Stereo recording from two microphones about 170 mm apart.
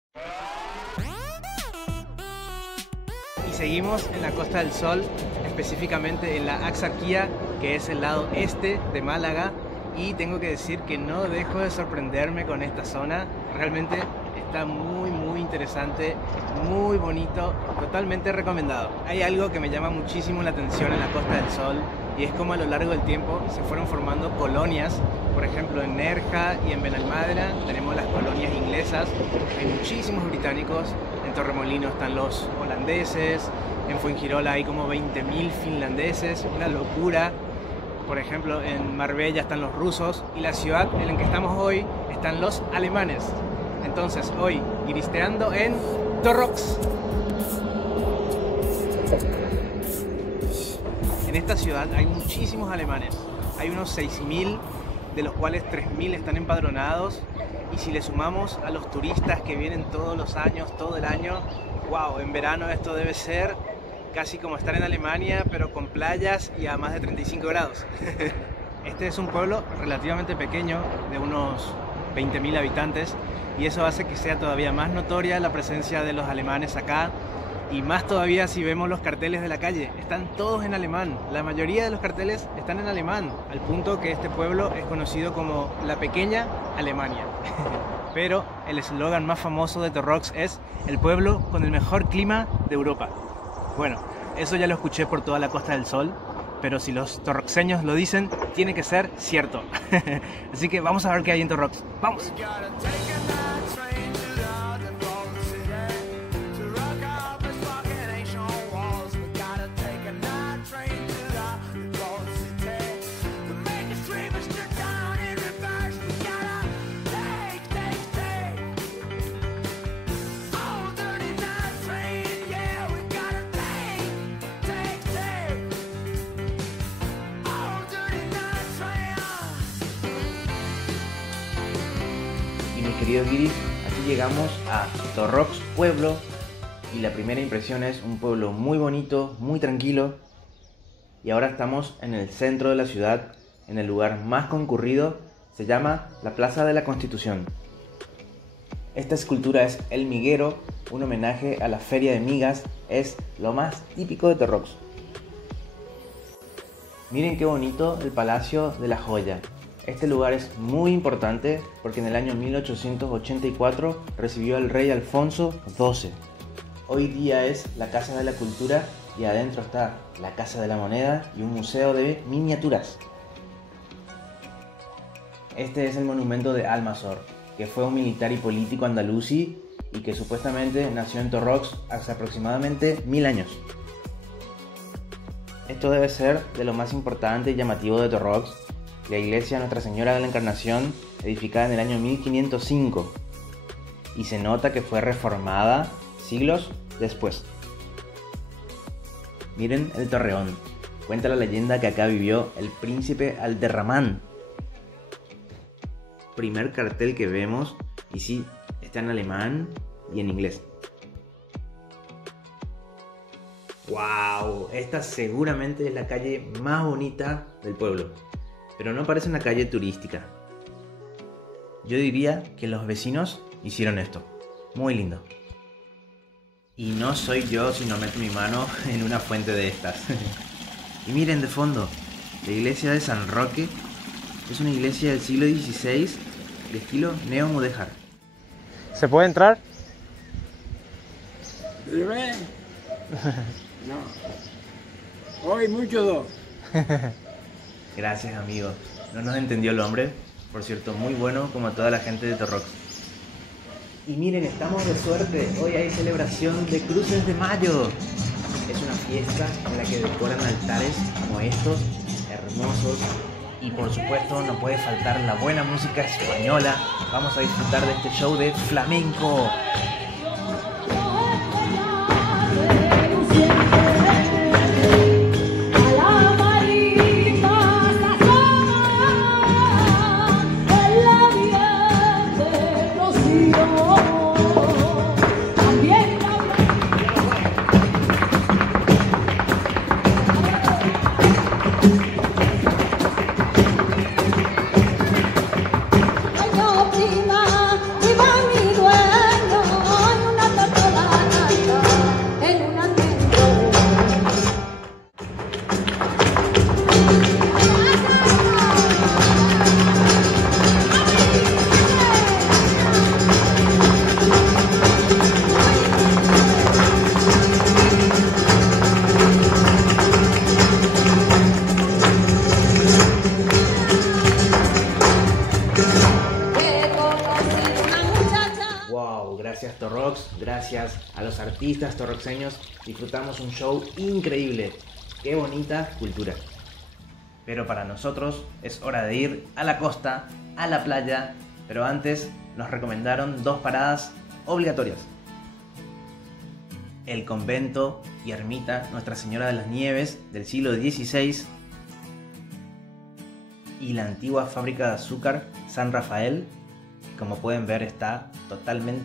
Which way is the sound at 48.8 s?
65° right (ahead or behind).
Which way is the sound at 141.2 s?
10° left (ahead or behind).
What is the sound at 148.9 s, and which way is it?
Speech, 5° left (ahead or behind).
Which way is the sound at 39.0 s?
Centre (ahead or behind).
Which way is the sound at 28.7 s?
Centre (ahead or behind).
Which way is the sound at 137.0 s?
Centre (ahead or behind).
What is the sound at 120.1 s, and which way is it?
Music, centre (ahead or behind).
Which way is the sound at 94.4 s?
5° right (ahead or behind).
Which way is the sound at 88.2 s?
5° right (ahead or behind).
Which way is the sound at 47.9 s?
35° right (ahead or behind).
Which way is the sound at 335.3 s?
10° left (ahead or behind).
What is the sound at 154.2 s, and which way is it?
Speech, 10° left (ahead or behind).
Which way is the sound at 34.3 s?
Centre (ahead or behind).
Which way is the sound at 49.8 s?
Centre (ahead or behind).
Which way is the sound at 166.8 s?
25° left (ahead or behind).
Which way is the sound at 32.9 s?
Centre (ahead or behind).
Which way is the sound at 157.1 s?
5° left (ahead or behind).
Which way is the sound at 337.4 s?
5° left (ahead or behind).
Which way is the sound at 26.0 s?
Centre (ahead or behind).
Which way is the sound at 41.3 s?
Centre (ahead or behind).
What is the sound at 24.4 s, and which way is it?
A man's voice, centre (ahead or behind).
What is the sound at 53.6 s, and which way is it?
Speech, centre (ahead or behind).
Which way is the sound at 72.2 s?
Centre (ahead or behind).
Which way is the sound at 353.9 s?
5° left (ahead or behind).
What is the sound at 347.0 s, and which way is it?
Speech, 5° left (ahead or behind).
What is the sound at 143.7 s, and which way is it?
Speech, 5° left (ahead or behind).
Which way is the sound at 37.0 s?
Centre (ahead or behind).